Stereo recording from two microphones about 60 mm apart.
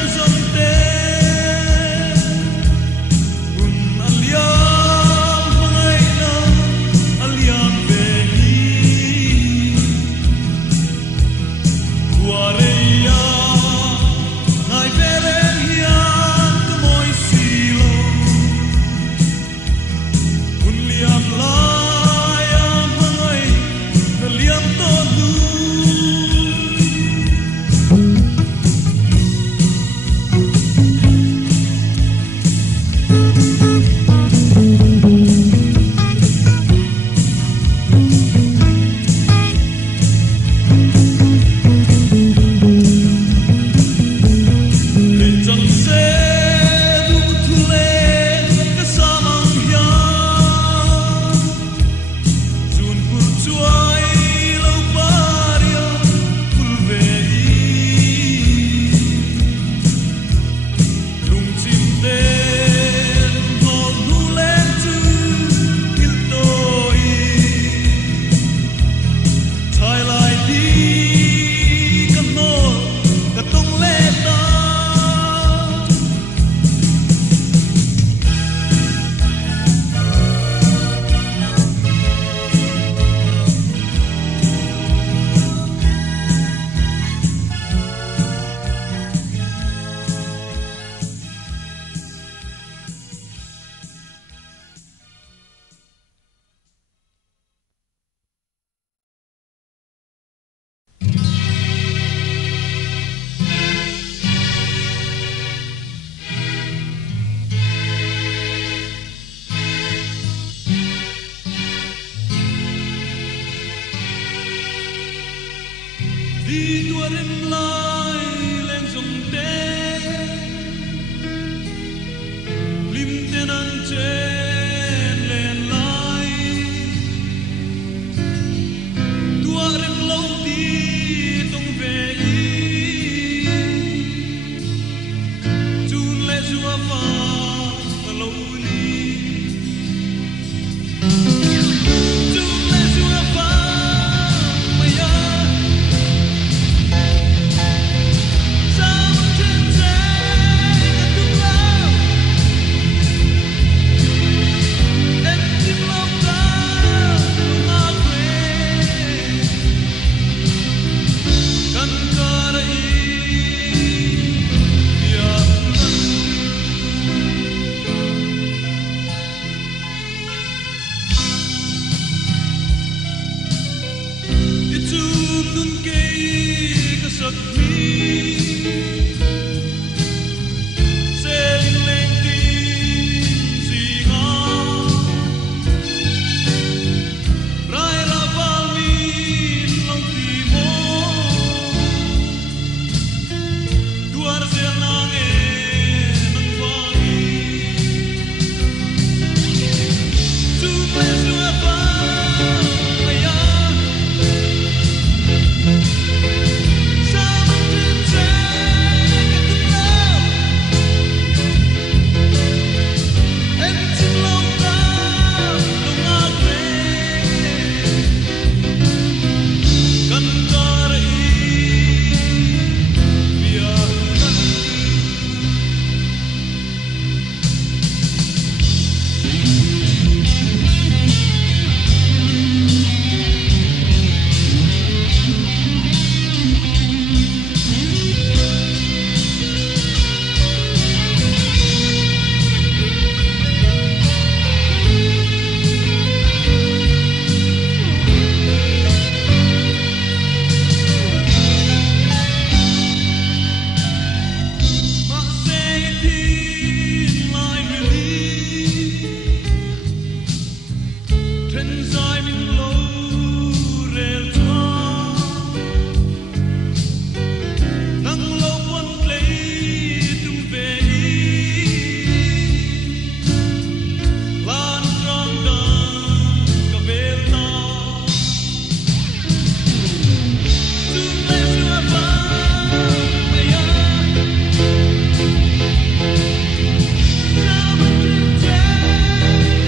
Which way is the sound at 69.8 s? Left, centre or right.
Left.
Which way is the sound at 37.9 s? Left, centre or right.
Left.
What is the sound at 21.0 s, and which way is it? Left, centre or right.
Music, left.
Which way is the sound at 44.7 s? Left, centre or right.
Left.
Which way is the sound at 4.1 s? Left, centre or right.
Left.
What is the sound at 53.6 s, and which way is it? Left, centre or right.
Music, left.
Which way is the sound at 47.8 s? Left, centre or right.
Left.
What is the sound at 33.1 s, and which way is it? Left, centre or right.
Music, left.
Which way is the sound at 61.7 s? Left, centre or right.
Left.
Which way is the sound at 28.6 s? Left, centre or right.
Left.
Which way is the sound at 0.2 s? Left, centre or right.
Left.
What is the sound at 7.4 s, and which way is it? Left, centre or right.
Music, left.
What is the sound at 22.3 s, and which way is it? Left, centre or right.
Music, left.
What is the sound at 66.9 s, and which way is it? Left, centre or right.
Music, left.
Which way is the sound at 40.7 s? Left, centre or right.
Left.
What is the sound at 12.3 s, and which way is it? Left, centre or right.
Music, left.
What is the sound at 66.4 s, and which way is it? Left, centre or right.
Music, left.